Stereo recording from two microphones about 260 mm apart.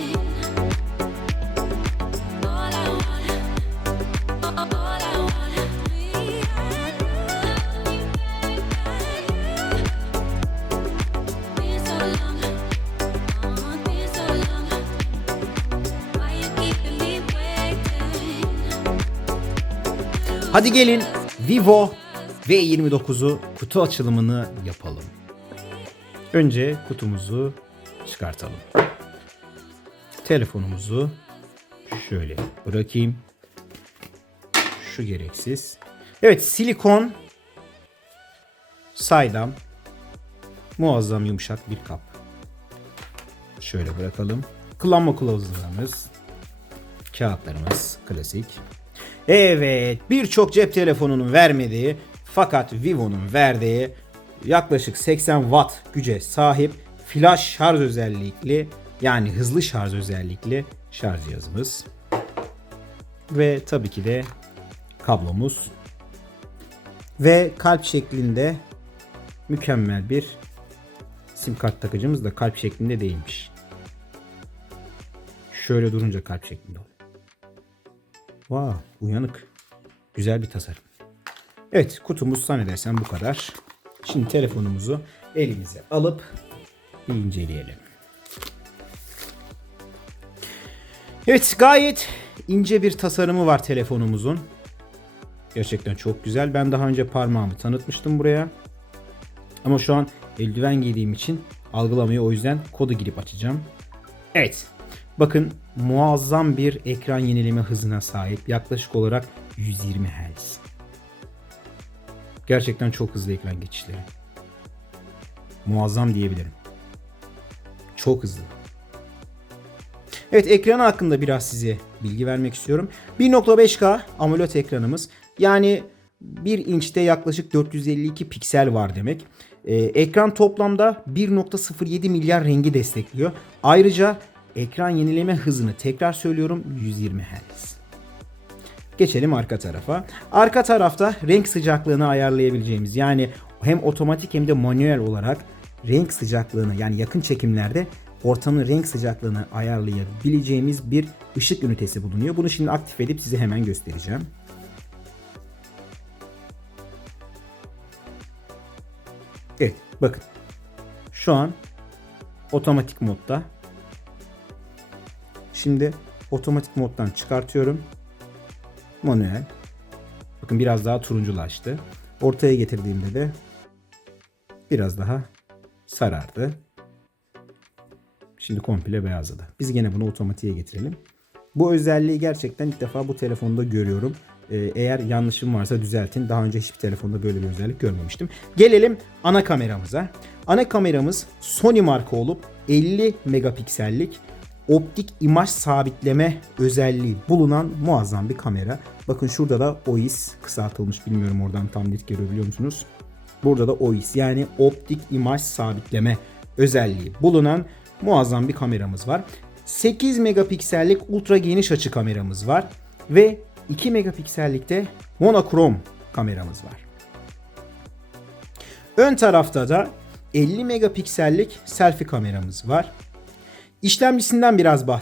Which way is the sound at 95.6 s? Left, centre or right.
Centre.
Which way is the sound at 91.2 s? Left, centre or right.
Centre.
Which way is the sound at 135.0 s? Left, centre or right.
Centre.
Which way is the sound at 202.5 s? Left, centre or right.
Centre.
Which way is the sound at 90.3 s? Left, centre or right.
Centre.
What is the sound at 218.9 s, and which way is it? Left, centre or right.
Speech, centre.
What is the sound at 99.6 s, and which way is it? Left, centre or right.
Speech, centre.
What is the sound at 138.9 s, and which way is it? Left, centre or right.
Speech, centre.